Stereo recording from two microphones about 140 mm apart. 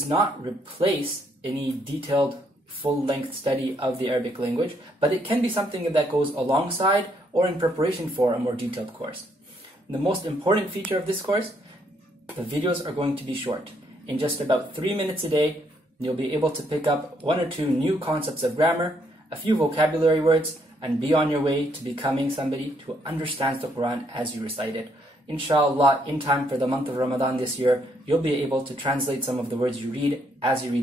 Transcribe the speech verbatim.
not replace any detailed full-length study of the Arabic language, but it can be something that goes alongside or in preparation for a more detailed course. And the most important feature of this course, the videos are going to be short. In just about three minutes a day, you'll be able to pick up one or two new concepts of grammar, a few vocabulary words, and be on your way to becoming somebody who understands the Quran as you recite it. Inshallah, in time for the month of Ramadan this year, you'll be able to translate some of the words you read as you read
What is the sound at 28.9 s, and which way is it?
Speech, 10° right (ahead or behind).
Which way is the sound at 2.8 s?
40° right (ahead or behind).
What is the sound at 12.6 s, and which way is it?
Speech, 35° right (ahead or behind).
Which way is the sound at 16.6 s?
35° right (ahead or behind).